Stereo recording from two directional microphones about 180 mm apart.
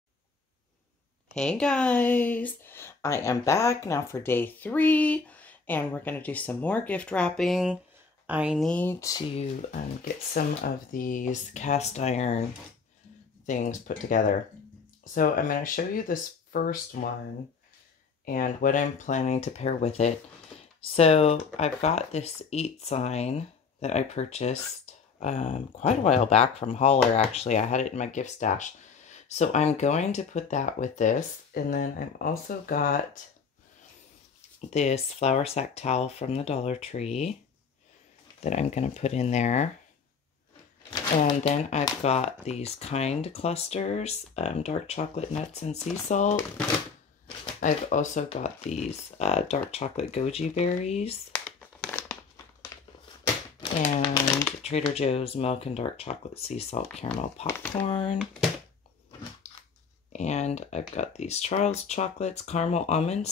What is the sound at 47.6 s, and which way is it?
Speech, 45° left (ahead or behind).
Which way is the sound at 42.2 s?
35° left (ahead or behind).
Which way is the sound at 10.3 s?
50° left (ahead or behind).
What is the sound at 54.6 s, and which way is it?
Speech, 35° left (ahead or behind).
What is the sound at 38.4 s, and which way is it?
Speech, 40° left (ahead or behind).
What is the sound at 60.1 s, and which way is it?
Speech, 40° left (ahead or behind).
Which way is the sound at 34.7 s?
40° left (ahead or behind).